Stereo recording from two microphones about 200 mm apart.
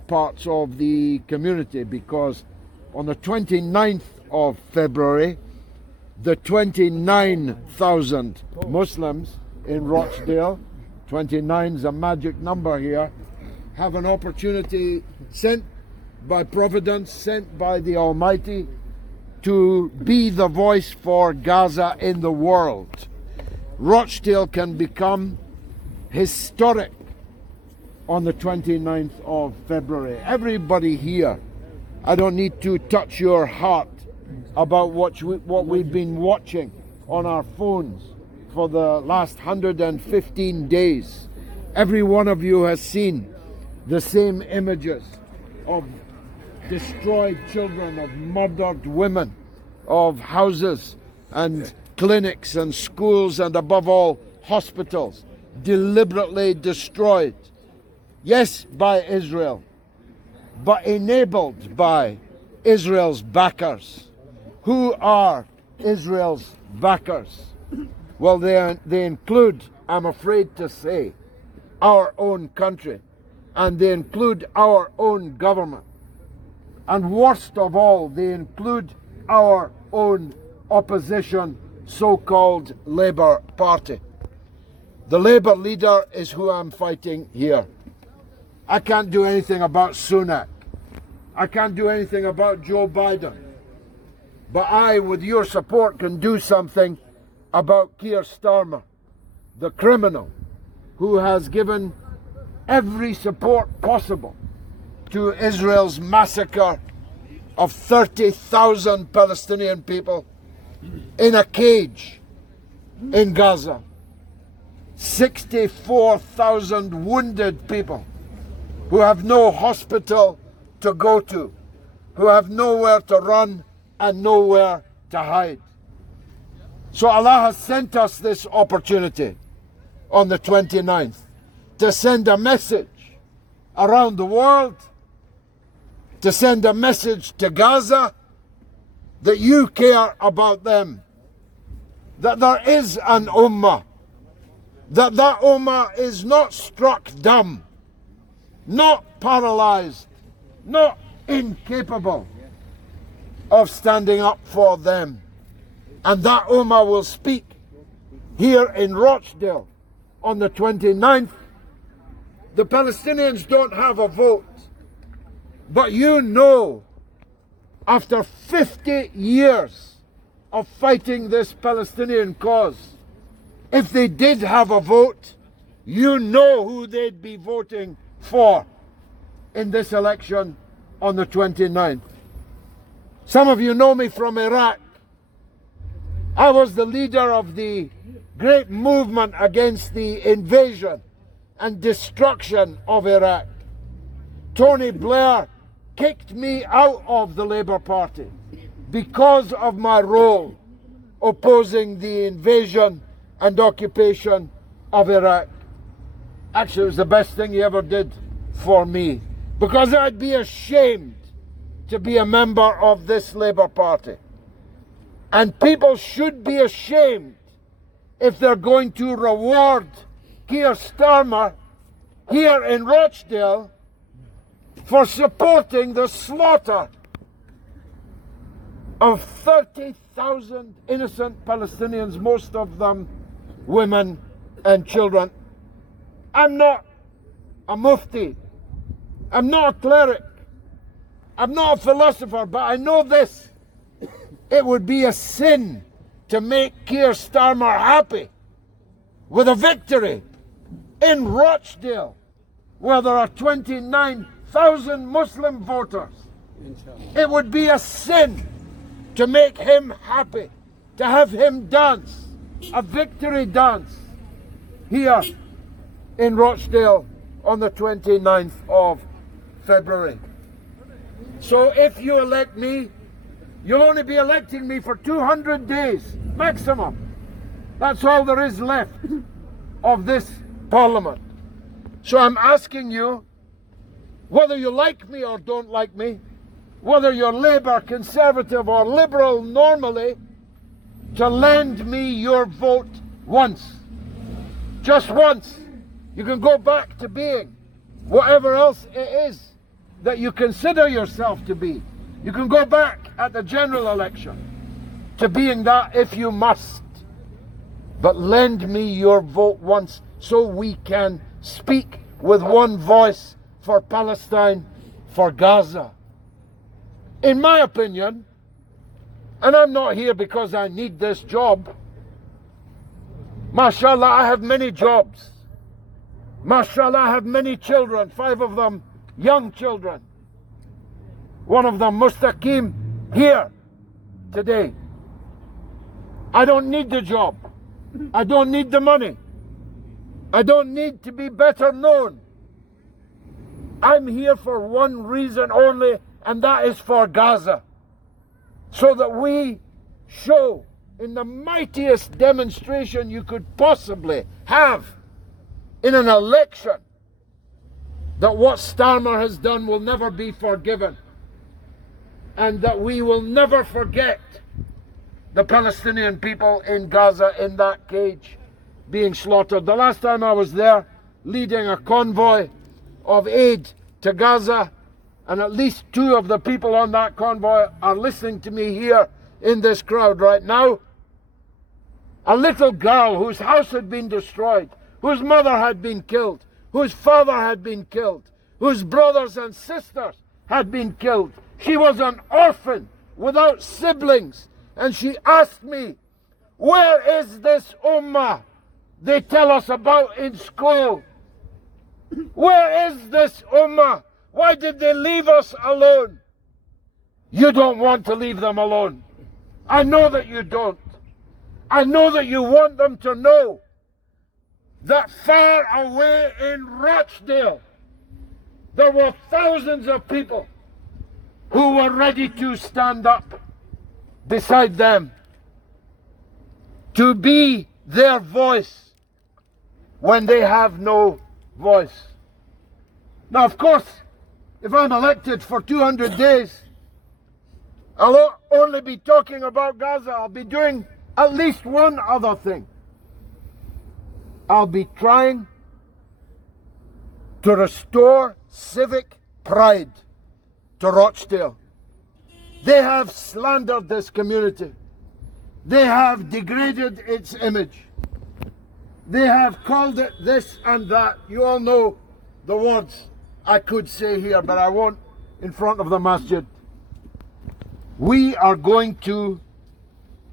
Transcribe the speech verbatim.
parts of the community, because on the twenty-ninth of February, the twenty-nine thousand Muslims in Rochdale, twenty-nine is a magic number here, have an opportunity sent by Providence, sent by the Almighty, to be the voice for Gaza in the world. Rochdale can become historic on the twenty-ninth of February. Everybody here, I don't need to touch your heart about what, we, what we've been watching on our phones for the last one hundred fifteen days. Every one of you has seen the same images of destroyed children, of murdered women, of houses and clinics and schools and above all hospitals deliberately destroyed. Yes, by Israel, but enabled by Israel's backers. Who are Israel's backers? Well, they, they include, I'm afraid to say, our own country, and they include our own government. And worst of all, they include our own opposition, so-called Labour Party. The Labour leader is who I'm fighting here. I can't do anything about Sunak. I can't do anything about Joe Biden. But I, with your support, can do something about Keir Starmer, the criminal who has given every support possible to Israel's massacre of thirty thousand Palestinian people in a cage in Gaza. sixty-four thousand wounded people who have no hospital to go to, who have nowhere to run and nowhere to hide. So Allah has sent us this opportunity on the twenty-ninth to send a message around the world, to send a message to Gaza that you care about them, that there is an ummah, that that ummah is not struck dumb, not paralyzed, not incapable of standing up for them. And that ummah will speak here in Rochdale on the twenty-ninth. The Palestinians don't have a vote, but you know, after fifty years of fighting this Palestinian cause, if they did have a vote, you know who they'd be voting for in this election on the twenty-ninth. Some of you know me from Iraq. I was the leader of the great movement against the invasion and destruction of Iraq. Tony Blair kicked me out of the Labour Party because of my role opposing the invasion and occupation of Iraq. Actually, it was the best thing he ever did for me, because I'd be ashamed to be a member of this Labour Party. And people should be ashamed if they're going to reward Keir Starmer here in Rochdale for supporting the slaughter of thirty thousand innocent Palestinians, most of them women and children. I'm not a mufti. I'm not a cleric. I'm not a philosopher, but I know this. It would be a sin to make Keir Starmer happy with a victory in Rochdale where there are twenty-nine thousand Muslim voters. It would be a sin to make him happy, to have him dance a victory dance here in Rochdale on the twenty-ninth of February. So if you elect me, you'll only be electing me for two hundred days maximum. That's all there is left of this Parliament. So I'm asking you, whether you like me or don't like me, whether you're Labour, Conservative or Liberal normally, to lend me your vote once. Just once. You can go back to being whatever else it is that you consider yourself to be. You can go back at the general election to being that if you must. But lend me your vote once so we can speak with one voice for Palestine, for Gaza. In my opinion, and I'm not here because I need this job. MashaAllah, I have many jobs. MashaAllah, I have many children, five of them young children. One of them, Mustaqim, here today. I don't need the job. I don't need the money. I don't need to be better known. I'm here for one reason only, and that is for Gaza. So that we show in the mightiest demonstration you could possibly have in an election that what Starmer has done will never be forgiven, and that we will never forget the Palestinian people in Gaza in that cage being slaughtered. The last time I was there leading a convoy of aid to Gaza, and at least two of the people on that convoy are listening to me here in this crowd right now. A little girl whose house had been destroyed, whose mother had been killed, whose father had been killed, whose brothers and sisters had been killed. She was an orphan without siblings, and she asked me, where is this ummah they tell us about in school? Where is this ummah? Why did they leave us alone? You don't want to leave them alone. I know that you don't. I know that you want them to know that far away in Rochdale, there were thousands of people who were ready to stand up beside them, to be their voice when they have no voice. Now, of course, if I'm elected for two hundred days, I'll only be talking about Gaza. I'll be doing at least one other thing. I'll be trying to restore civic pride to Rochdale. They have slandered this community. They have degraded its image. They have called it this and that. You all know the words I could say here, but I won't in front of the masjid. We are going to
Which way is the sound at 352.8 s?
5° right (ahead or behind).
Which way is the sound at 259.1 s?
5° left (ahead or behind).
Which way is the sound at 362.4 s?
45° left (ahead or behind).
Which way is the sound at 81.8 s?
10° left (ahead or behind).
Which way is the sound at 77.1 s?
Centre (ahead or behind).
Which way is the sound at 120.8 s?
15° right (ahead or behind).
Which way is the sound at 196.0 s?
5° left (ahead or behind).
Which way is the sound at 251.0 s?
25° right (ahead or behind).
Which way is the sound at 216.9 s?
25° right (ahead or behind).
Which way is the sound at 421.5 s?
55° left (ahead or behind).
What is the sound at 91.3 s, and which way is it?
A man's voice, 45° left (ahead or behind).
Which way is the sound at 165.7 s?
60° left (ahead or behind).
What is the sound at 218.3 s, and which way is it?
Speech, 10° left (ahead or behind).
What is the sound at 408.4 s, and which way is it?
Speech, 5° left (ahead or behind).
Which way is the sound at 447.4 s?
10° left (ahead or behind).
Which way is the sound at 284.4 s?
5° left (ahead or behind).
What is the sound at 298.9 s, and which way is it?
Speech, 5° left (ahead or behind).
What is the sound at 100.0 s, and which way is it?
A man's voice, 30° right (ahead or behind).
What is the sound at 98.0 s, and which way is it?
Speech, 10° left (ahead or behind).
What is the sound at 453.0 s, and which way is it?
Speech, 10° left (ahead or behind).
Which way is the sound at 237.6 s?
5° left (ahead or behind).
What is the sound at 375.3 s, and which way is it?
A man's voice, 10° left (ahead or behind).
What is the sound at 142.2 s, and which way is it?
A man's voice, 10° left (ahead or behind).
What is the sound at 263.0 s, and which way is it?
A man's voice, 5° left (ahead or behind).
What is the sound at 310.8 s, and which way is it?
Speech, 5° right (ahead or behind).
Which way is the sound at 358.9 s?
40° left (ahead or behind).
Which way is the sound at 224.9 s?
10° left (ahead or behind).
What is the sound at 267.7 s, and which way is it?
Speech, 25° left (ahead or behind).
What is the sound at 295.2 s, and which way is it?
A man's voice, 5° left (ahead or behind).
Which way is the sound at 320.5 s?
10° left (ahead or behind).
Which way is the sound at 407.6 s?
30° right (ahead or behind).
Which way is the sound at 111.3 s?
10° left (ahead or behind).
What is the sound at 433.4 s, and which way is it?
Speech, centre (ahead or behind).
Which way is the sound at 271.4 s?
45° left (ahead or behind).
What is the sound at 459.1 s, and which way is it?
A man's voice, 55° left (ahead or behind).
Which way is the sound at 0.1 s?
10° left (ahead or behind).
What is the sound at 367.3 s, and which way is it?
Speech, centre (ahead or behind).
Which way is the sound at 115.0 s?
5° left (ahead or behind).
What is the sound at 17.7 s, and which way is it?
Speech, 35° left (ahead or behind).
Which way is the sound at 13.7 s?
60° left (ahead or behind).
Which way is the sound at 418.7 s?
40° left (ahead or behind).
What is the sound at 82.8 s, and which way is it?
Speech, 25° right (ahead or behind).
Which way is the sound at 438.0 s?
15° left (ahead or behind).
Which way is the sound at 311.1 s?
20° left (ahead or behind).